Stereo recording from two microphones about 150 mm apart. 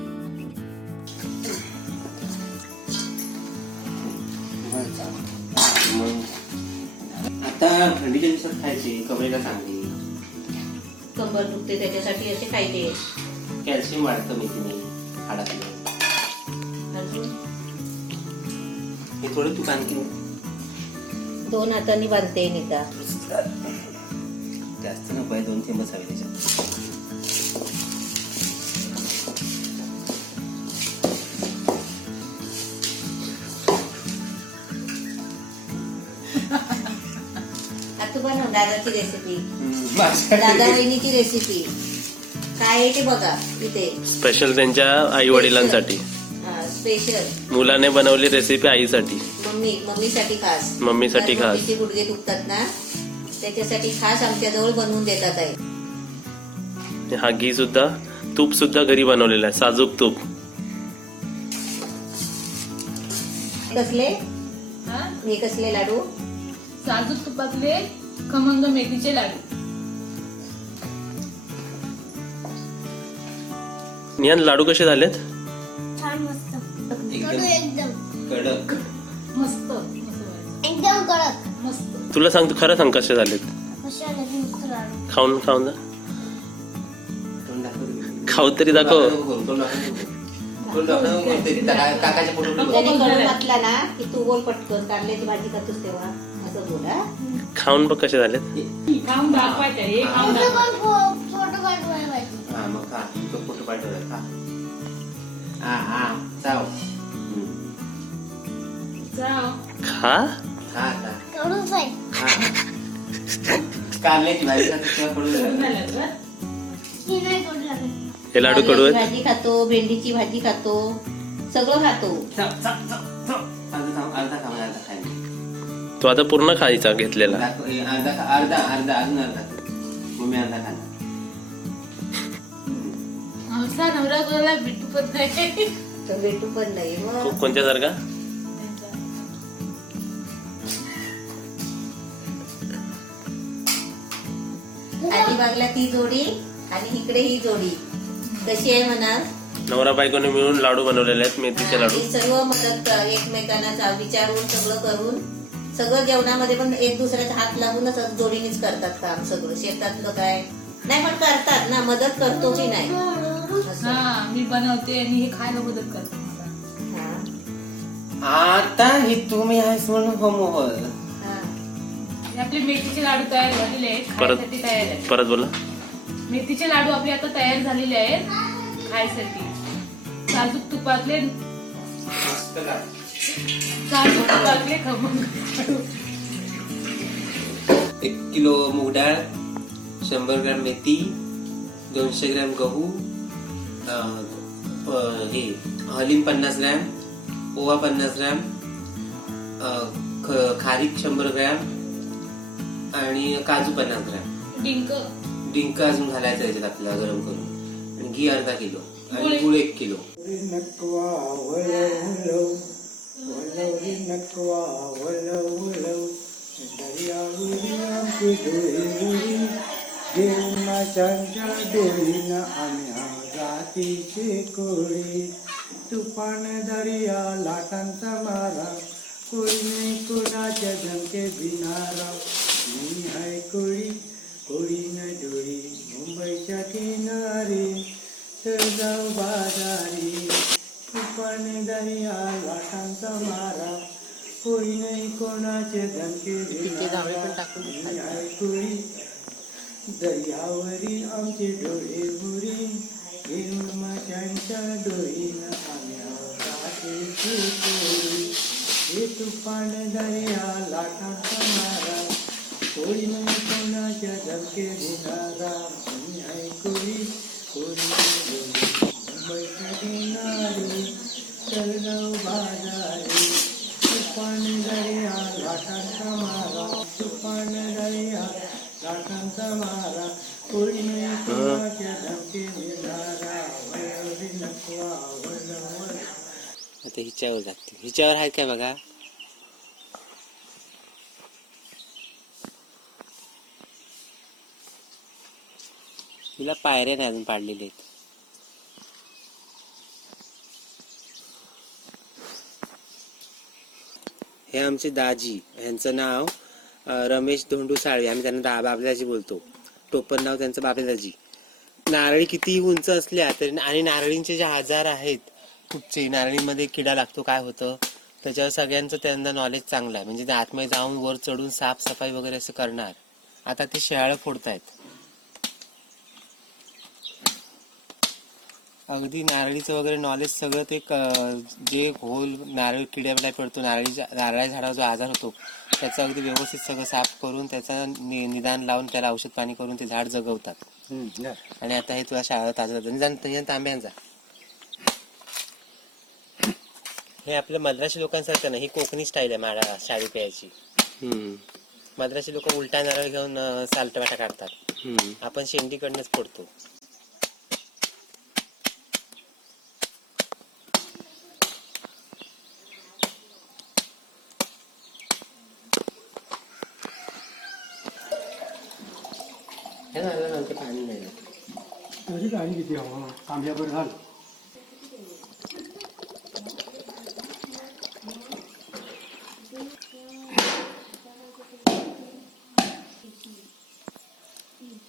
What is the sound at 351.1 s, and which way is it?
Speech, 5° left (ahead or behind).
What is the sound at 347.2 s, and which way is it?
A man's voice, 50° left (ahead or behind).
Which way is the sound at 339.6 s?
55° left (ahead or behind).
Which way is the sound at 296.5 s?
50° left (ahead or behind).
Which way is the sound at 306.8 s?
75° left (ahead or behind).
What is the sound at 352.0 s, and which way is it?
A man's voice, 55° left (ahead or behind).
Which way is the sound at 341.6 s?
55° left (ahead or behind).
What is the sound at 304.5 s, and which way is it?
Speech, 90° left.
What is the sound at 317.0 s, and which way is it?
A man's voice, 55° left (ahead or behind).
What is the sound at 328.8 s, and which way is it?
A man's voice, 55° left (ahead or behind).